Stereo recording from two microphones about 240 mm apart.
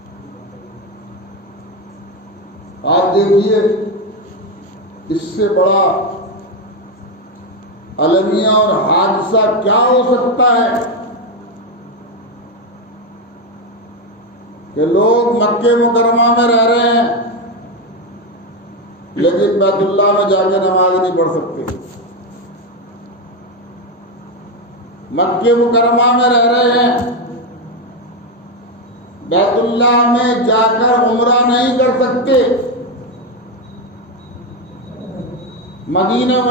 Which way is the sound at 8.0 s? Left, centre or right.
Left.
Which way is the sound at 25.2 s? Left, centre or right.
Left.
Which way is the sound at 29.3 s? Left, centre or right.
Left.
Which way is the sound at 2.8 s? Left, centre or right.
Left.